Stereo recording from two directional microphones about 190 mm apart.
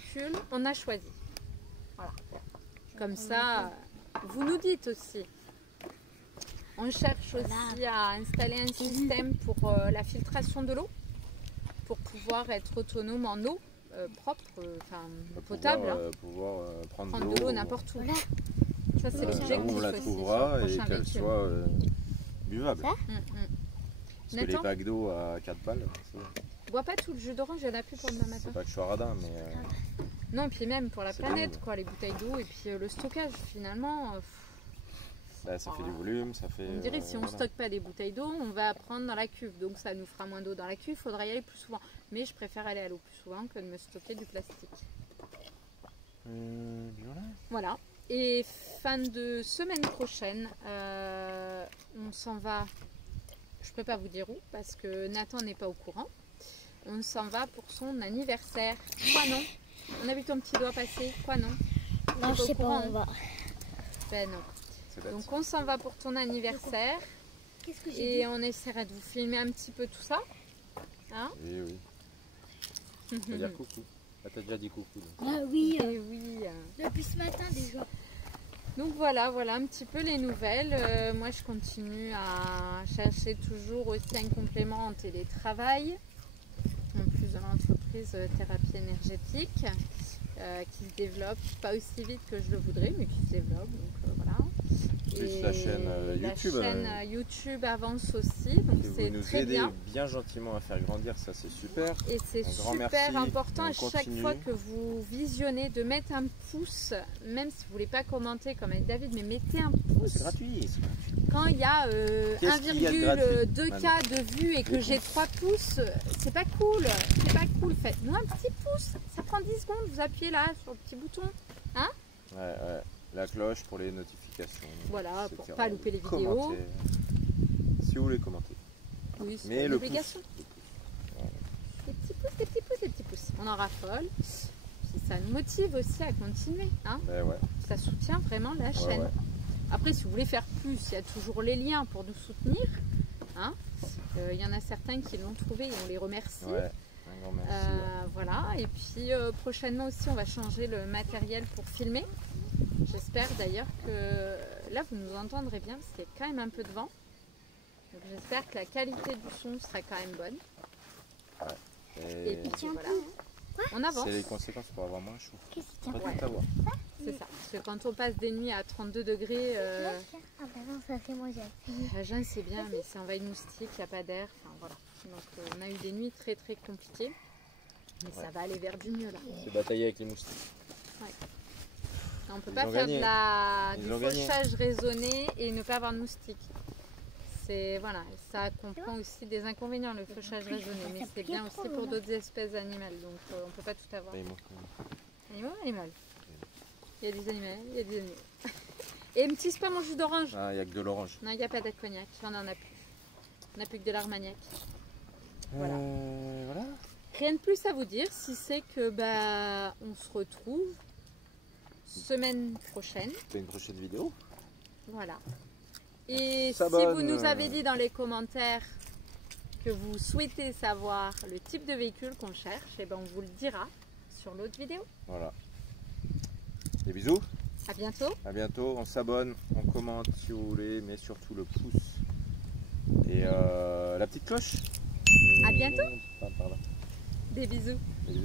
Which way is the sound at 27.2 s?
15° right (ahead or behind).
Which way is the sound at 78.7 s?
15° right (ahead or behind).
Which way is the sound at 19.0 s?
15° right (ahead or behind).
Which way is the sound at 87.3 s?
15° right (ahead or behind).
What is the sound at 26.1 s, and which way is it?
Speech, 35° left (ahead or behind).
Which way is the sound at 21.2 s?
20° left (ahead or behind).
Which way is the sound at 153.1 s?
15° right (ahead or behind).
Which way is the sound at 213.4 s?
15° left (ahead or behind).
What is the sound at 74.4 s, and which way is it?
Speech, 20° left (ahead or behind).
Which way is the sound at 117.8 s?
15° right (ahead or behind).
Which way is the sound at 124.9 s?
15° right (ahead or behind).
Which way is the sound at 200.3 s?
15° left (ahead or behind).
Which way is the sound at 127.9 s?
20° left (ahead or behind).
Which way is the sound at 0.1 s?
15° right (ahead or behind).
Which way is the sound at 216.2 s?
15° right (ahead or behind).